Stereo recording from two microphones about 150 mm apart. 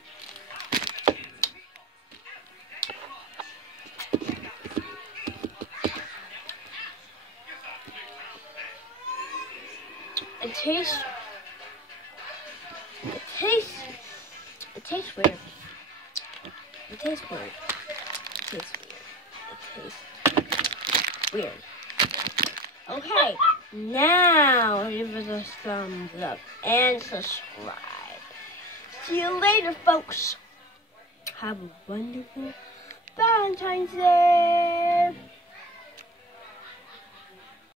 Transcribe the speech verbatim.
It tastes, it tastes, it tastes weird. It tastes weird. It tastes weird. It tastes weird. Okay, now give us a thumbs up and subscribe. See you later, folks. Have a wonderful Valentine's Day.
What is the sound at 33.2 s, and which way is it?
A woman's voice, 20° left (ahead or behind).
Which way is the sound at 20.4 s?
35° right (ahead or behind).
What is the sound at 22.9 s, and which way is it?
A woman's voice, 20° left (ahead or behind).